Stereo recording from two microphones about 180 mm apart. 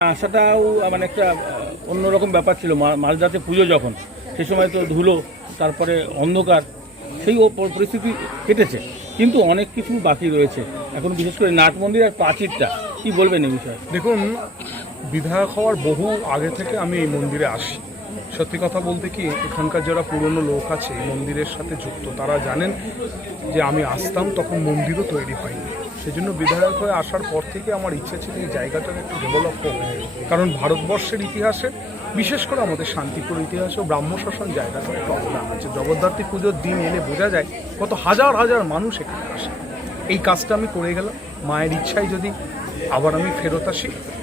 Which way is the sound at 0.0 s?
75° right (ahead or behind).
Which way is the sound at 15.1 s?
5° right (ahead or behind).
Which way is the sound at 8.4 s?
65° right (ahead or behind).